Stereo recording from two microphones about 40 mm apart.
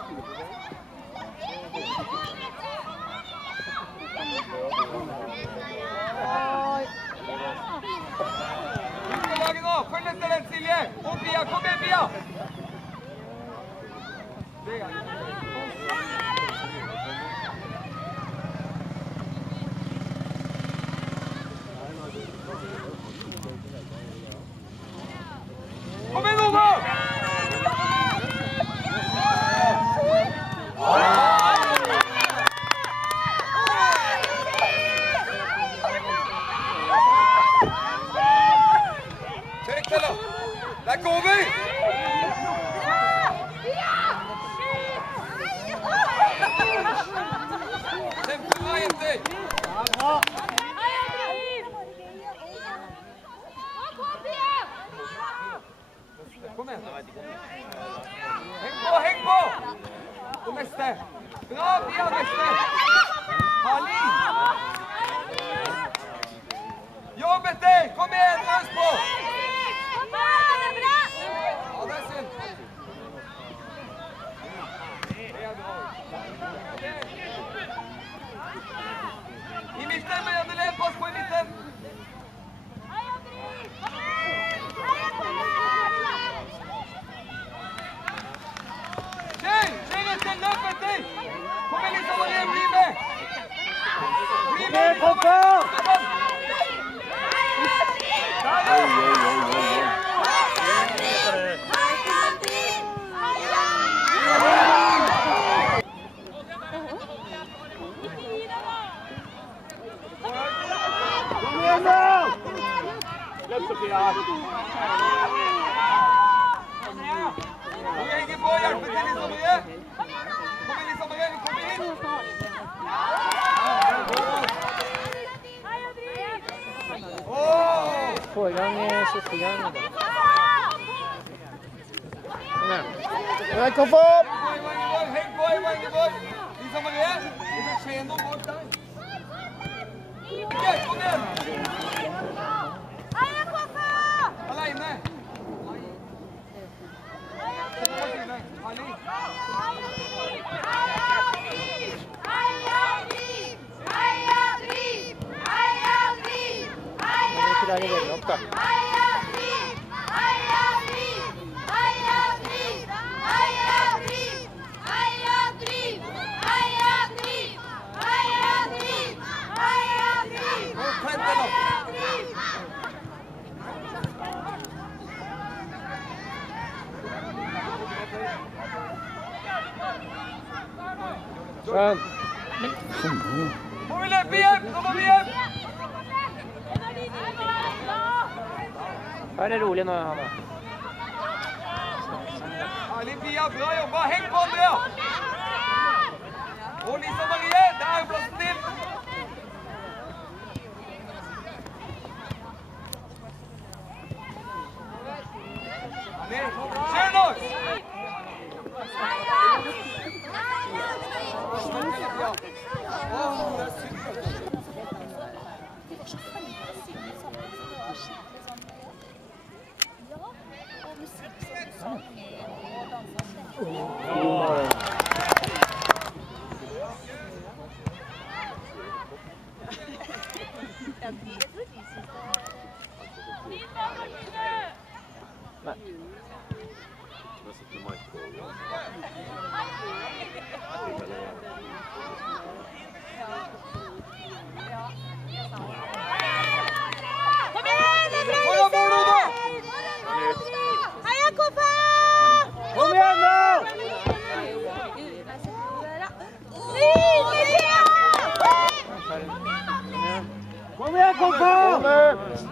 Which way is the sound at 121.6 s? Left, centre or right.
Centre.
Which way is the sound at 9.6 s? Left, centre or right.
Left.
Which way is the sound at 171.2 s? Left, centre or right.
Centre.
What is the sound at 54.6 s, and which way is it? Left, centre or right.
Run, centre.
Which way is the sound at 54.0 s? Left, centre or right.
Left.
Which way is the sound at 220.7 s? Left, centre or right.
Centre.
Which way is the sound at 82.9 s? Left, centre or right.
Centre.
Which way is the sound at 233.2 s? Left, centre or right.
Left.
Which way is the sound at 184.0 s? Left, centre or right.
Left.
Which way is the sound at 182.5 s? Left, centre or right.
Centre.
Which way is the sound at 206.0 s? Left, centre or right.
Left.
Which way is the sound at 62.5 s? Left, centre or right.
Centre.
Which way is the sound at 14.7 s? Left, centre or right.
Left.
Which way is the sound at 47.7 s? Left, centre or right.
Centre.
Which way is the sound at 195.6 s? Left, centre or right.
Left.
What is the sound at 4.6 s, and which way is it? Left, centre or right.
Honk, centre.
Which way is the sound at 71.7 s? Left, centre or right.
Centre.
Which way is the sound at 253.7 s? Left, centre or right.
Centre.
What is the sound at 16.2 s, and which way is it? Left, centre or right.
Run, left.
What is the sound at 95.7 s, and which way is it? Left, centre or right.
Run, left.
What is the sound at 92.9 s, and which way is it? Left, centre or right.
Chatter, centre.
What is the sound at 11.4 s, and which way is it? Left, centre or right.
Vehicle, centre.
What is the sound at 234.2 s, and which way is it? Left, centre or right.
Run, centre.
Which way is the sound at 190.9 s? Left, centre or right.
Centre.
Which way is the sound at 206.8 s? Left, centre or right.
Left.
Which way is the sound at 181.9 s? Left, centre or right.
Left.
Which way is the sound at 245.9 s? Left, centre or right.
Left.